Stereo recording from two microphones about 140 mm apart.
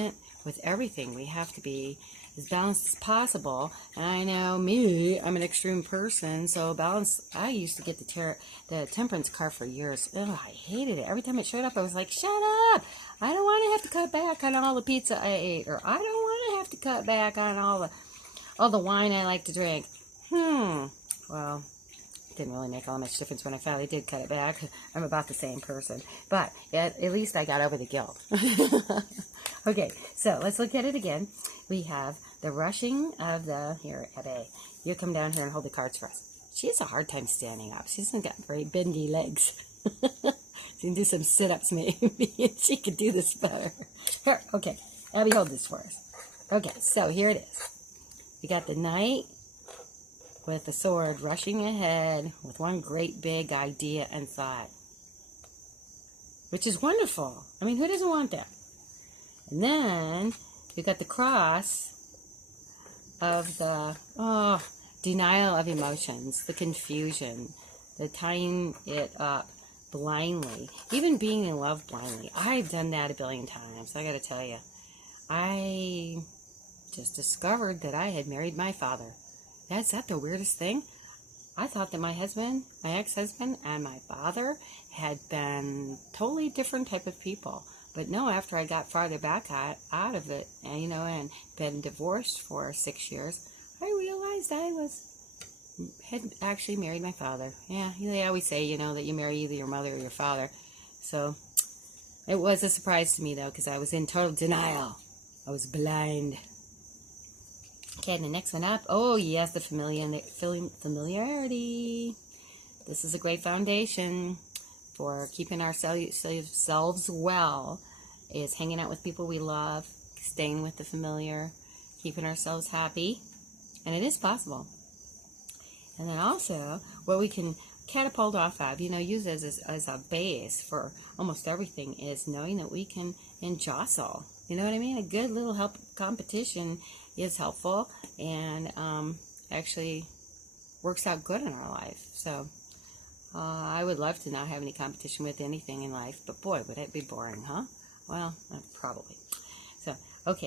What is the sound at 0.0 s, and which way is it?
Speech, 50° right (ahead or behind).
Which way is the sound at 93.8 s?
50° right (ahead or behind).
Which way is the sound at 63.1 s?
40° right (ahead or behind).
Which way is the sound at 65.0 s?
45° right (ahead or behind).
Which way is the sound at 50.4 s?
45° right (ahead or behind).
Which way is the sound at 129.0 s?
45° right (ahead or behind).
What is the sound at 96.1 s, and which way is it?
Speech, 50° right (ahead or behind).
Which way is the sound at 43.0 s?
45° right (ahead or behind).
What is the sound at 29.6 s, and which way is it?
Speech, 20° right (ahead or behind).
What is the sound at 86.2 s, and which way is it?
Speech, 50° right (ahead or behind).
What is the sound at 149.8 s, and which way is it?
Cricket, 40° right (ahead or behind).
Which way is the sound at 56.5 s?
40° right (ahead or behind).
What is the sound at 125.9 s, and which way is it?
Speech, 40° right (ahead or behind).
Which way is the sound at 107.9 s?
40° right (ahead or behind).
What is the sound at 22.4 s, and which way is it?
Speech, 40° right (ahead or behind).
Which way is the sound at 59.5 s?
40° right (ahead or behind).